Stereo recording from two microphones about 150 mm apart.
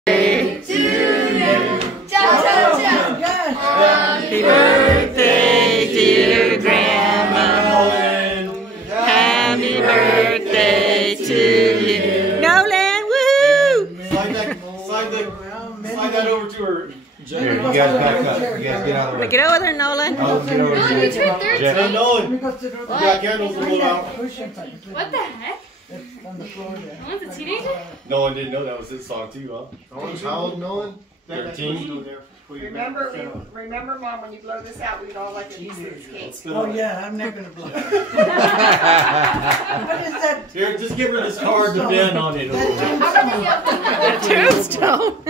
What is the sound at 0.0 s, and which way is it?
Singing, 5° left (ahead or behind).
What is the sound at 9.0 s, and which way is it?
Chant, 5° left (ahead or behind).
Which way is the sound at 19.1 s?
20° left (ahead or behind).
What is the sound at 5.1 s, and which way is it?
Choir, 10° left (ahead or behind).